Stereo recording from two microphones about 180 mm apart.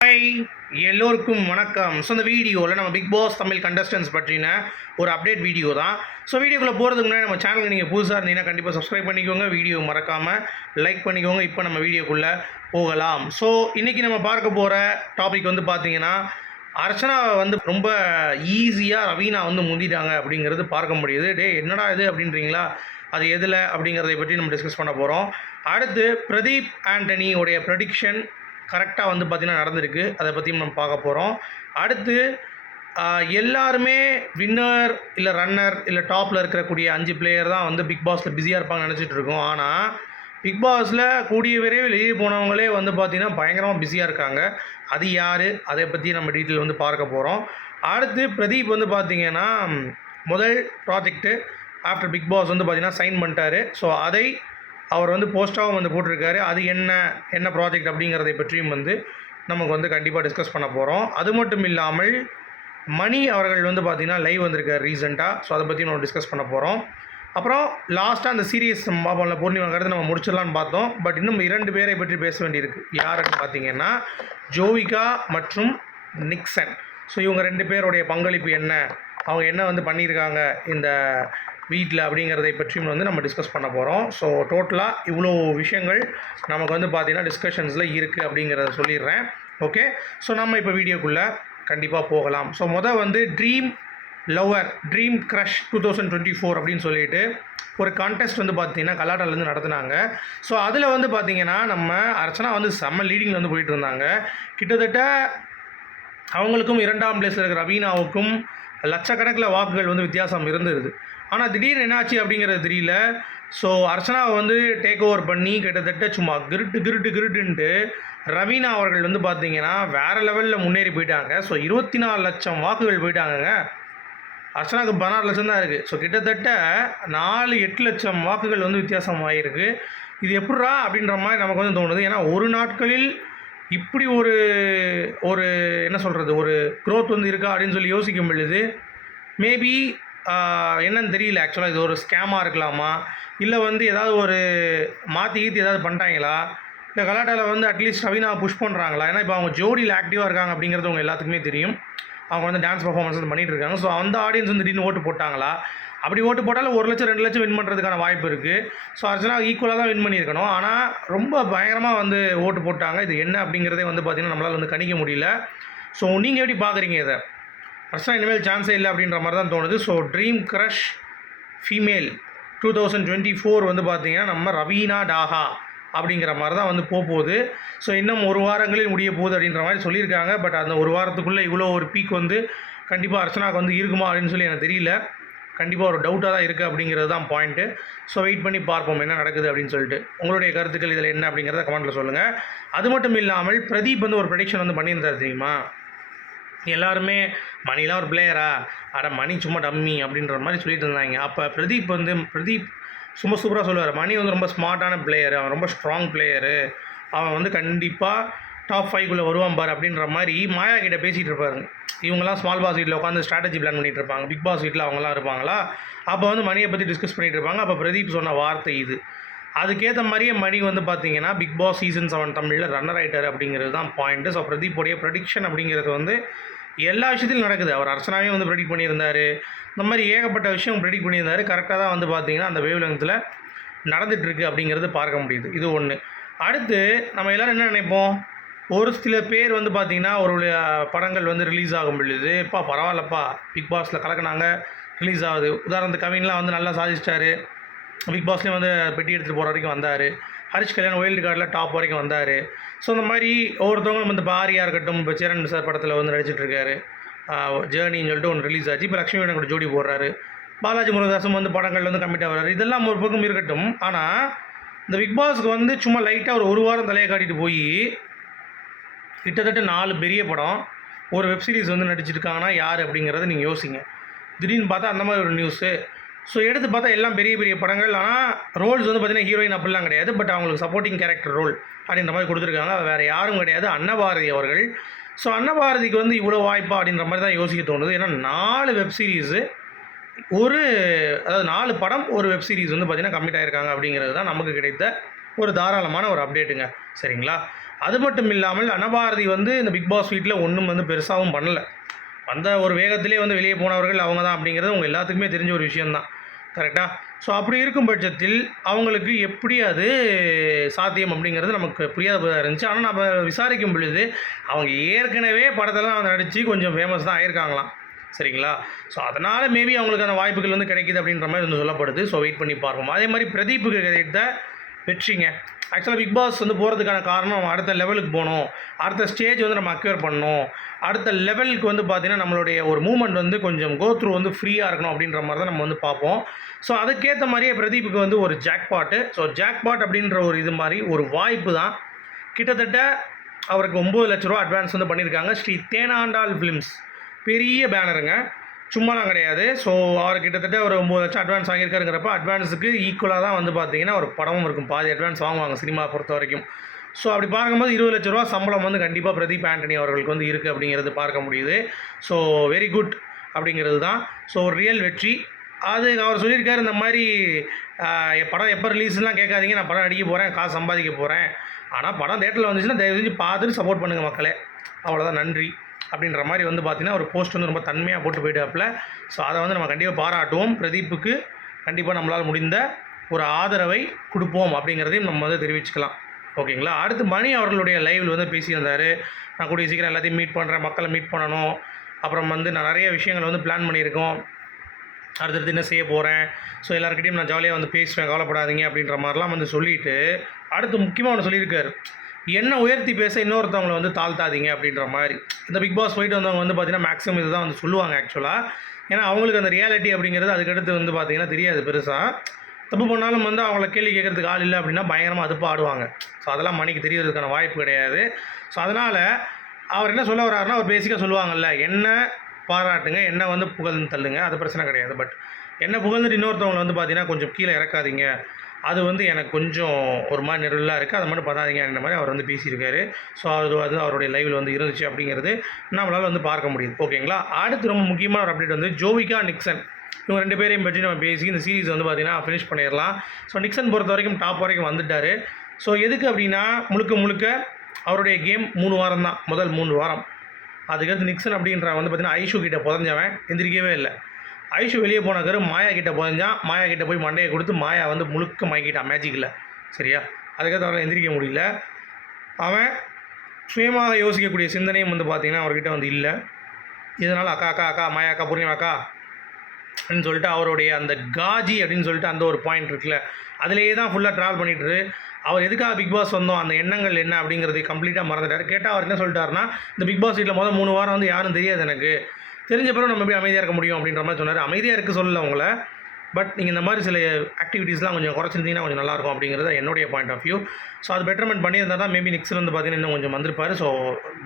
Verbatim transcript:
Hi எல்லோருக்கும் வணக்கம். So இந்த வீடியோவில் நம்ம பிக் பாஸ் தமிழ் கண்டஸ்டன்ஸ் பற்றின ஒரு அப்டேட் வீடியோ தான். ஸோ வீடியோக்குள்ளே போகிறதுக்கு முன்னாடி நம்ம சேனலுக்கு நீங்கள் புதுசாக இருந்தீங்கன்னா கண்டிப்பாக சப்ஸ்கிரைப் பண்ணிக்கோங்க, வீடியோ மறக்காமல் லைக் பண்ணிக்கோங்க. இப்போ நம்ம வீடியோக்குள்ளே போகலாம். ஸோ இன்றைக்கி நம்ம பார்க்க போகிற டாபிக் வந்து பார்த்திங்கன்னா, அர்ச்சனா வந்து ரொம்ப ஈஸியாக ரவீனா வந்து முந்திட்டாங்க அப்படிங்கிறது பார்க்க முடியுது. டே என்னடா இது அப்படின்றீங்களா? அது எதில் அப்படிங்கிறதை பற்றி நம்ம டிஸ்கஸ் பண்ண போகிறோம். அடுத்து பிரதீப் ஆண்டனியோடைய ப்ரெடிக்ஷன் கரெக்டாக வந்து பார்த்திங்கன்னா நடந்திருக்கு, அதை பற்றியும் நம்ம பார்க்க போகிறோம். அடுத்து எல்லாருமே வின்னர் இல்லை ரன்னர் இல்லை டாப்பில் இருக்கக்கூடிய அஞ்சு பிளேயர் தான் வந்து பிக் பாஸில் பிஸியாக இருப்பாங்கன்னு நினச்சிட்டு இருக்கோம். ஆனால் பிக் பாஸில் கூடிய விரைவில் வெளியே போனவங்களே வந்து பார்த்திங்கன்னா பயங்கரமாக பிஸியாக இருக்காங்க. அது யார், அதை பற்றி நம்ம டீட்டெயில் வந்து பார்க்க போகிறோம். அடுத்து பிரதீப் வந்து பார்த்திங்கன்னா முதல் ப்ராஜெக்ட்டு ஆஃப்டர் பிக் பாஸ் வந்து பார்த்திங்கன்னா சைன் பண்ணிட்டாரு. ஸோ அதை அவர் வந்து போஸ்ட்டாகவும் வந்து போட்டிருக்காரு. அது என்ன என்ன ப்ராஜெக்ட் அப்படிங்கிறதை பற்றியும் வந்து நமக்கு வந்து கண்டிப்பாக டிஸ்கஸ் பண்ண போகிறோம். அது மட்டும் இல்லாமல் மணி அவர்கள் வந்து பார்த்திங்கன்னா லைவ் வந்திருக்கார் ரீசெண்டாக. ஸோ அதை பற்றி நம்ம டிஸ்கஸ் பண்ண போகிறோம். அப்புறம் லாஸ்ட்டாக அந்த சீரியஸ் பாபாவில் பூர்ணிமாங்கிறது நம்ம முடிச்சிடலான்னு பார்த்தோம். பட் இன்னும் இரண்டு பேரை பற்றி பேச வேண்டியிருக்கு. யாருன்னு பார்த்திங்கன்னா ஜோவிகா மற்றும் நிக்சன். ஸோ இவங்க ரெண்டு பேருடைய பங்களிப்பு என்ன, அவங்க என்ன வந்து பண்ணியிருக்காங்க இந்த வீட்டில் அப்படிங்கிறதை பற்றியும் வந்து நம்ம டிஸ்கஸ் பண்ண போகிறோம். ஸோ டோட்டலாக இவ்வளோ விஷயங்கள் நமக்கு வந்து பார்த்திங்கன்னா டிஸ்கஷன்ஸில் இருக்குது அப்படிங்கிறத சொல்லிடுறேன். ஓகே, ஸோ நம்ம இப்போ வீடியோக்குள்ளே கண்டிப்பாக போகலாம். ஸோ மொதல் வந்து dream lover dream crush two thousand twenty four அப்படின்னு சொல்லிட்டு ஒரு கான்டெஸ்ட் வந்து பார்த்திங்கன்னா கலாட்டாலேருந்து நடத்துனாங்க. ஸோ அதில் வந்து பார்த்திங்கன்னா நம்ம அர்ச்சனா வந்து செம்ம லீடிங்கில் வந்து போயிட்டு இருந்தாங்க. கிட்டத்தட்ட அவங்களுக்கும் இரண்டாம் பிளேஸில் இருக்கிற ரவீனாவுக்கும் லட்சக்கணக்கில் வாக்குகள் வந்து வித்தியாசம் இருந்துருது. ஆனால் திடீர்னு என்னாச்சு அப்படிங்கிறது தெரியல. ஸோ அர்ச்சனாவை வந்து டேக் ஓவர் பண்ணி கிட்டத்தட்ட சும்மா கிருட்டு கிருட்டு கிருட்டுன்ட்டு ரவீனா அவர்கள் வந்து பார்த்திங்கன்னா வேறு லெவலில் முன்னேறி போயிட்டாங்க. ஸோ இருபத்தி நாலு லட்சம் வாக்குகள் போயிட்டாங்கங்க. அர்ச்சனாவுக்கு பதினாறு லட்சம் தான் இருக்குது. ஸோ கிட்டத்தட்ட நாலு எட்டு லட்சம் வாக்குகள் வந்து வித்தியாசம் ஆகிருக்கு. இது எப்படா அப்படின்ற மாதிரி நமக்கு வந்து தோணுது. ஏன்னா ஒரு நாட்களில் இப்படி ஒரு ஒரு என்ன சொல்கிறது ஒரு க்ரோத் வந்து இருக்கா அப்படின்னு சொல்லி யோசிக்க பொழுது மேபி என்னன்னு தெரியல. ஆக்சுவலாக இது ஒரு ஸ்கேமாக இருக்கலாமா, இல்லை வந்து ஏதாவது ஒரு மாற்றி ஈத்தி ஏதாவது பண்ணிட்டாங்களா, இல்லை கலாட்டாவில் வந்து அட்லீஸ்ட் ரவீனா புஷ் பண்ணுறாங்களா? ஏன்னா இப்போ அவங்க ஜோடியில் ஆக்டிவாக இருக்காங்க அப்படிங்கிறது அவங்க எல்லாத்துக்குமே தெரியும். அவங்க வந்து டான்ஸ் பர்ஃபார்மன்ஸ் வந்து பண்ணிகிட்டு இருக்காங்க. ஸோ அந்த ஆடியன்ஸ் வந்து திடீர்னு ஓட்டு போட்டாங்களா? அப்படி ஓட்டு போட்டாலும் ஒரு லட்சம் ரெண்டு லட்சம் வின் பண்ணுறதுக்கான வாய்ப்பு இருக்குது. ஸோ அர்ச்சனா ஈக்குவலாக தான் வின் பண்ணியிருக்கணும். ஆனால் ரொம்ப பயங்கரமாக வந்து ஓட்டு போட்டாங்க. இது என்ன அப்படிங்கிறதே வந்து பார்த்திங்கன்னா நம்மளால் வந்து கணிக்க முடியல. ஸோ நீங்கள் எப்படி பார்க்குறீங்க இதை? அர்ச்சனா இனிமேல் சான்ஸே இல்லை அப்படின்ற மாதிரி தான் தோணுது. So dream crush female two thousand twenty four வந்து பார்த்திங்கன்னா நம்ம ரவீனா டாஹா அப்படிங்கிற மாதிரி தான் வந்து போகுது. ஸோ இன்னும் ஒரு வாரங்களில் முடிய போகுது அப்படின்ற மாதிரி சொல்லியிருக்காங்க. பட் அந்த ஒரு வாரத்துக்குள்ளே இவ்வளோ ஒரு பீக் வந்து கண்டிப்பாக அர்ச்சனாவுக்கு வந்து இருக்குமா அப்படின்னு சொல்லி எனக்கு தெரியல. கண்டிப்பாக ஒரு டவுட்டாக தான் இருக்குது அப்படிங்கிறது தான் பாயிண்ட்டு. ஸோ வெயிட் பண்ணி பார்ப்போம் என்ன நடக்குது அப்படின்னு சொல்லிட்டு. உங்களுடைய கருத்துக்கள் இதில் என்ன அப்படிங்கிறத கமெண்ட்டில் சொல்லுங்கள். அது மட்டும் இல்லாமல் பிரதீப் வந்து ஒரு ப்ரெடிக்ஷன் வந்து பண்ணியிருந்தார் தெரியுமா? எல்லாருமே மணிலாம் ஒரு பிளேயரா, அட மணி சும்மா டம்மி அப்படின்ற மாதிரி சொல்லிட்டு இருந்தாங்க. அப்போ பிரதீப் வந்து பிரதீப் சும்மா சூப்பராக சொல்லுவார், மணி வந்து ரொம்ப ஸ்மார்ட்டான பிளேயரு, அவன் ரொம்ப ஸ்ட்ராங் பிளேயரு, அவன் வந்து கண்டிப்பாக டாப் ஃபைவ்க்குள்ளே வருவான் பார் அப்படின்ற மாதிரி மாயா கிட்ட பேசிகிட்டு இருப்பாருங்க. இவங்கெல்லாம் ஸ்மால் பாஸ் வீட்டில் உட்காந்து ஸ்ட்ராட்டஜி பிளான் பண்ணிகிட்டு இருப்பாங்க. பிக் பாஸ் வீட்டில் அவங்களாம் இருப்பாங்களா? அப்போ வந்து மணியை பற்றி டிஸ்கஸ் பண்ணிகிட்டு இருப்பாங்க. அப்போ பிரதீப் சொன்ன வார்த்தை இது. அதுக்கேற்ற மாதிரியே மணி வந்து பார்த்திங்கன்னா பிக் பாஸ் சீசன் செவன் தமிழில் ரன்னர் ஆகிட்டார் அப்படிங்கிறது தான் பாயிண்ட்டு. ஸோ பிரதீப்போடைய ப்ரெடிக்ஷன் அப்படிங்கிறது வந்து எல்லா விஷயத்திலும் நடக்குது. அவர் அர்ச்சனாவே வந்து ப்ரெடிக்ட் பண்ணியிருந்தார். இந்த மாதிரி ஏகப்பட்ட விஷயம் ப்ரெடிக்ட் பண்ணியிருந்தார். கரெக்டாக தான் வந்து பார்த்திங்கன்னா அந்த வேவ் லெங்த்தில் நடந்துகிட்ருக்கு அப்படிங்கிறது பார்க்க முடியுது. இது ஒன்று. அடுத்து நம்ம எல்லோரும் என்ன நினைப்போம், ஒரு சில பேர் வந்து பார்த்திங்கன்னா ஒரு படங்கள் வந்து ரிலீஸ் ஆகும் பொழுது இப்போ பரவாயில்லப்பா பிக் பாஸில் கலக்கினாங்க ரிலீஸ் ஆகுது. உதாரணத்துக்கு கவின்லாம் வந்து நல்லா சாதிச்சிட்டாரு, பிக் பாஸ்லேயும் வந்து பெட்டி எடுத்துகிட்டு போகிற வரைக்கும் வந்தார். ஹரிஷ் கல்யாண் வைல்டு கார்டில் டாப் வரைக்கும் வந்தார். ஸோ இந்த மாதிரி ஒவ்வொருத்தவங்களும் வந்து பாரியாக இருக்கட்டும், இப்போ சேரன் சார் படத்தில் வந்து நடிச்சிட்ருக்காரு, ஜேர்னின்னு சொல்லிட்டு ஒன்று ரிலீஸ் ஆச்சு. இப்போ லக்ஷ்மி கூட ஜோடி போடுறாரு. பாலாஜி முருகதாஸும் வந்து படங்கள் வந்து கமிட் ஆகிறாரு. இதெல்லாம் ஒரு பக்கம் இருக்கட்டும். ஆனால் இந்த பிக் பாஸ்க்கு வந்து சும்மா லைட்டாக ஒரு ஒரு வாரம் தலையை காட்டிட்டு போய் கிட்டத்தட்ட நாலு பெரிய படம் ஒரு வெப்சீரிஸ் வந்து நடிச்சிருக்காங்கன்னா யார் அப்படிங்கிறத நீங்கள் யோசிங்க. திடீர்னு பார்த்தா அந்த மாதிரி ஒரு நியூஸு. ஸோ எடுத்து பார்த்தா எல்லாம் பெரிய பெரிய படங்கள். ஆனால் ரோல்ஸ் வந்து பார்த்திங்கன்னா ஹீரோயின் அப்படிலாம் கிடையாது, பட் அவங்களுக்கு சப்போர்ட்டிங் கேரக்டர் ரோல் அப்படின்ற மாதிரி கொடுத்துருக்காங்க. வேறு யாரும் கிடையாது, அன்னபாரதி அவர்கள். ஸோ அன்னபாரதிக்கு வந்து இவ்வளோ வாய்ப்பா அப்படின்ற மாதிரி தான் யோசிக்க தோணுது. ஏன்னா நாலு வெப்சீரிஸு ஒரு அதாவது நாலு படம் ஒரு வெப்சீரிஸ் வந்து பார்த்திங்கன்னா கம்மிட் ஆகிருக்காங்க அப்படிங்கிறது தான் நமக்கு கிடைத்த ஒரு தாராளமான ஒரு அப்டேட்டுங்க. சரிங்களா? அது மட்டும் இல்லாமல் அன்னபாரதி வந்து இந்த பிக் பாஸ் வீட்டில் ஒன்றும் வந்து பெருசாகவும் பண்ணலை. அந்த ஒரு வேகத்திலே வந்து வெளியே போனவர்கள் அவங்க தான் அப்படிங்கிறது உங்கள் எல்லாத்துக்குமே தெரிஞ்ச ஒரு விஷயந்தான். கரெக்டாக? ஸோ அப்படி இருக்கும் பட்சத்தில் அவங்களுக்கு எப்படி அது சாத்தியம் அப்படிங்கிறது நமக்கு புரியாத இருந்துச்சு. ஆனால் நம்ம விசாரிக்கும் பொழுது அவங்க ஏற்கனவே படத்தெல்லாம் நடித்து கொஞ்சம் ஃபேமஸ் தான் ஆகியிருக்காங்களாம். சரிங்களா? ஸோ அதனால் மேபி அவங்களுக்கு அந்த வாய்ப்புகள் வந்து கிடைக்கிது அப்படின்ற மாதிரி வந்து சொல்லப்படுது. ஸோ வெயிட் பண்ணி பார்ப்போம். அதே மாதிரி பிரதீப்புக்கு கிடைத்த வெற்றிங்க. ஆக்சுவலாக பிக் பாஸ் வந்து போகிறதுக்கான காரணம் அடுத்த லெவலுக்கு போகணும், அடுத்த ஸ்டேஜ் வந்து நம்ம அக்யூர் பண்ணணும், அடுத்த லெவலுக்கு வந்து பார்த்திங்கன்னா நம்மளுடைய ஒரு மூமெண்ட் வந்து கொஞ்சம் கோ த்ரூ வந்து ஃப்ரீயாக இருக்கணும் அப்படின்ற மாதிரி தான் நம்ம வந்து பார்ப்போம். ஸோ அதுக்கேற்ற மாதிரியே பிரதீப்புக்கு வந்து ஒரு ஜாக்பாட்டு. ஸோ ஜாக்பாட் அப்படின்ற ஒரு இது மாதிரி ஒரு வாய்ப்பு தான். கிட்டத்தட்ட அவருக்கு ஒம்பது லட்ச ரூபா அட்வான்ஸ் வந்து பண்ணியிருக்காங்க. ஸ்ரீ தேனாண்டாள் ஃபிலிம்ஸ் பெரிய பேனருங்க, சும்மாலாம் கிடையாது. ஸோ அவர் கிட்டத்தட்ட ஒரு ஒம்பது லட்சம் அட்வான்ஸ் வாங்கியிருக்காருங்கிறப்ப அட்வான்ஸுக்கு ஈக்குவலாக தான் வந்து பார்த்திங்கன்னா ஒரு படமும் இருக்கும். பாதி அட்வான்ஸ் வாங்குவாங்க சினிமா பொறுத்த வரைக்கும். ஸோ அப்படி பார்க்கும்போது இருபது லட்ச ரூபா சம்பளம் வந்து கண்டிப்பாக பிரதீப் ஆண்டனி அவர்களுக்கு வந்து இருக்குது அப்படிங்கிறது பார்க்க முடியுது. ஸோ வெரி குட் அப்படிங்கிறது தான் ஸோ ஒரு ரியல் வெற்றி. அது அவர் சொல்லியிருக்காரு, இந்த மாதிரி படம் எப்போ ரிலீஸ்லாம் கேட்காதீங்க, நான் படம் நடிக்க போகிறேன், காசு சம்பாதிக்க போகிறேன், ஆனால் படம் தேட்டரில் வந்துச்சுன்னா தயவு செஞ்சு பார்த்துட்டு சப்போர்ட் பண்ணுங்கள் மக்களே, அவ்வளோதான், நன்றி அப்படின்ற மாதிரி வந்து பார்த்திங்கன்னா ஒரு போஸ்ட் வந்து ரொம்ப தன்மையாக போட்டு போய்ட்டாப்புல. ஸோ அதை வந்து நம்ம கண்டிப்பாக பாராட்டுவோம். பிரதீப்புக்கு கண்டிப்பாக நம்மளால் முடிந்த ஒரு ஆதரவை கொடுப்போம் அப்படிங்கிறதையும் நம்ம வந்து தெரிவிச்சுக்கலாம். ஓகேங்களா? அடுத்து மணி அவர்களுடைய லைவில் வந்து பேசியிருந்தார். நான் கூடிய சீக்கிரம் எல்லாத்தையும் மீட் பண்ணுறேன், மக்களை மீட் பண்ணணும், அப்புறம் வந்து நான் நிறைய விஷயங்கள் வந்து பிளான் பண்ணியிருக்கோம், அடுத்தடுத்து என்ன செய்ய போகிறேன், ஸோ எல்லாருக்கிட்டையும் நான் ஜாலியாக வந்து பேசுவேன், கவலைப்படாதீங்க அப்படின்ற மாதிரிலாம் வந்து சொல்லிவிட்டு அடுத்து முக்கியமாக ஒன்று சொல்லியிருக்காரு, என்ன உயர்த்தி பேச இன்னொருத்தவங்களை வந்து தாழ்த்தாதீங்க அப்படின்ற மாதிரி. இந்த பிக் பாஸ் போயிட்டு வந்தவங்க வந்து பார்த்திங்கன்னா மேக்ஸிமம் இது தான் வந்து சொல்லுவாங்க ஆக்சுவலாக. ஏன்னா அவங்களுக்கு அந்த ரியாலிட்டி அப்படிங்கிறது அதுக்கடுத்து வந்து பார்த்திங்கன்னா தெரியாது பெருசாக. தப்பு பண்ணாலும் வந்து அவங்கள கேள்வி கேட்குறதுக்கு ஆள் இல்லை அப்படின்னா பயங்கரமாக அதுப்பு ஆடுவாங்க. ஸோ அதெல்லாம் மணிக்கு தெரியறதுக்கான வாய்ப்பு கிடையாது. ஸோ அதனால் அவர் என்ன சொல்ல வர்றாருன்னா, அவர் பேசிக்காக சொல்லுவாங்கல்ல, என்ன பாராட்டுங்க, என்ன வந்து புகழ்ந்து தள்ளுங்க, அது பிரச்சனை கிடையாது, பட் என்ன புகழ்ந்துட்டு இன்னொருத்தவங்களை வந்து பார்த்திங்கன்னா கொஞ்சம் கீழே இறக்காதீங்க, அது வந்து எனக்கு கொஞ்சம் ஒரு மாதிரி நெருளாக இருக்குது, அதை மட்டும் பண்ணாதீங்கன்ற மாதிரி அவர் வந்து பேசியிருக்காரு. ஸோ அது அது அவருடைய லைவில் வந்து இருந்துச்சு அப்படிங்கிறது நம்மளால் வந்து பார்க்க முடியுது. ஓகேங்களா? அடுத்து ரொம்ப முக்கியமான ஒரு அப்டேட் வந்து ஜோவிகா நிக்சன், இவங்க ரெண்டு பேரையும் பற்றி நம்ம பேசி இந்த சீரீஸ் வந்து பார்த்திங்கன்னா ஃபினிஷ் பண்ணிடலாம். ஸோ நிக்சன் பொறுத்த வரைக்கும் டாப் வரைக்கும் வந்துட்டார். ஸோ எதுக்கு அப்படின்னா முழுக்க முழுக்க அவருடைய கேம் மூணு வாரம் தான், முதல் மூணு வாரம். அதுக்கடுத்து நிக்சன் அப்படின்ற வந்து பார்த்திங்கன்னா ஐஷு கிட்டே புதஞ்சவன் எந்திரிக்கவே இல்லை. ஐஷு வெளியே போனக்காரு மாயா கிட்டே புதஞ்சான், மாயா கிட்டே போய் மண்டையை கொடுத்து மாயா வந்து முழுக்க மயக்கிட்டான் மேஜிக்கில். சரியா? அதுக்கடுத்து அவரை எந்திரிக்க முடியல. அவன் சுயமாக யோசிக்கக்கூடிய சிந்தனையும் வந்து பார்த்திங்கன்னா அவர்கிட்ட வந்து இல்லை. இதனால் அக்கா அக்கா அக்கா மாயா அக்கா பூர்ணிமா அக்கா அப்படின்னு சொல்லிட்டு அவருடைய அந்த காஜி அப்படின்னு சொல்லிட்டு அந்த ஒரு பாயிண்ட் இருக்குல்ல, அதிலேயே தான் ஃபுல்லாக ட்ராவல் பண்ணிட்டு அவர் எதுக்காக பிக் பாஸ் வந்தோம், அந்த எண்ணங்கள் என்ன அப்படிங்கிறது கம்ப்ளீட்டாக மறந்துட்டார். கேட்டால் அவர் என்ன சொல்லிட்டாருன்னா, இந்த பிக் பாஸ் வீட்டில் முதல் மூணு வாரம் வந்து யாரும் தெரியாது, எனக்கு தெரிஞ்ச பிறகு நம்ம எப்படி அமைதியாக இருக்க முடியும் அப்படின்ற மாதிரி சொன்னார். அமைதியாக இருக்க சொல்லலை உங்களை, பட் நீங்கள் இந்த மாதிரி சில ஆக்டிவிட்டீஸ்லாம் கொஞ்சம் குறைச்சிருந்தீங்கன்னா கொஞ்சம் நல்லாயிருக்கும் அப்படிங்கிறது என்னுடைய பாயிண்ட் ஆஃப் வியூ. ஸோ அது பெட்டர்மெண்ட் பண்ணியிருந்தால் தான் மேபி நிக்சன் வந்து பார்த்திங்கன்னா இன்னும் கொஞ்சம் வந்திருப்பார். ஸோ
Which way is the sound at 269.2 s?
30° right (ahead or behind).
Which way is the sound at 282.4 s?
30° right (ahead or behind).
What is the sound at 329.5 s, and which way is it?
A man's voice, 35° right (ahead or behind).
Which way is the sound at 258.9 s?
30° right (ahead or behind).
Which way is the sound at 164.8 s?
30° right (ahead or behind).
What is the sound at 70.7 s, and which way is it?
Speech, 30° right (ahead or behind).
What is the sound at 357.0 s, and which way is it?
A man's voice, 30° right (ahead or behind).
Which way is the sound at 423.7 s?
30° right (ahead or behind).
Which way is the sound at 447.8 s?
30° right (ahead or behind).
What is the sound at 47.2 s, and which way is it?
A man's voice, 30° right (ahead or behind).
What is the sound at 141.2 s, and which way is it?
A man's voice, 30° right (ahead or behind).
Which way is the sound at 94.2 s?
30° right (ahead or behind).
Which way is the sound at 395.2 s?
30° right (ahead or behind).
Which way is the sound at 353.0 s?
30° right (ahead or behind).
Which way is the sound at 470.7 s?
35° right (ahead or behind).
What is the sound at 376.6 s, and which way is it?
A man's voice, 30° right (ahead or behind).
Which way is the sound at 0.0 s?
35° right (ahead or behind).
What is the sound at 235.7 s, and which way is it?
A man's voice, 30° right (ahead or behind).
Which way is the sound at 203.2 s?
30° right (ahead or behind).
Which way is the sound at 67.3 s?
30° right (ahead or behind).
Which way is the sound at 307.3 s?
30° right (ahead or behind).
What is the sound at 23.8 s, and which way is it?
A man's voice, 30° right (ahead or behind).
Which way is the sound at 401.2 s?
30° right (ahead or behind).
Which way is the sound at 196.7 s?
35° right (ahead or behind).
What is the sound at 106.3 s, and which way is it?
Speech, 30° right (ahead or behind).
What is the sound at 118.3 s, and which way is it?
Speech, 30° right (ahead or behind).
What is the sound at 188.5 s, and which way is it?
A man's voice, 30° right (ahead or behind).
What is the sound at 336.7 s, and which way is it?
A man's voice, 35° right (ahead or behind).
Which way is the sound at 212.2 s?
30° right (ahead or behind).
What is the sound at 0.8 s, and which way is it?
Speech, 35° right (ahead or behind).